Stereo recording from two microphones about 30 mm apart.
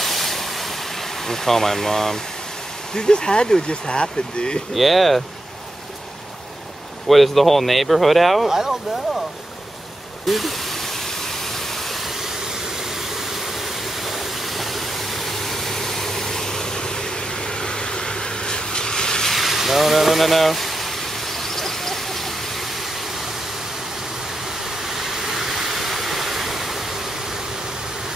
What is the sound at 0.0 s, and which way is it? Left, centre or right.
Vehicle, centre.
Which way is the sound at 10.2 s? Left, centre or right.
Centre.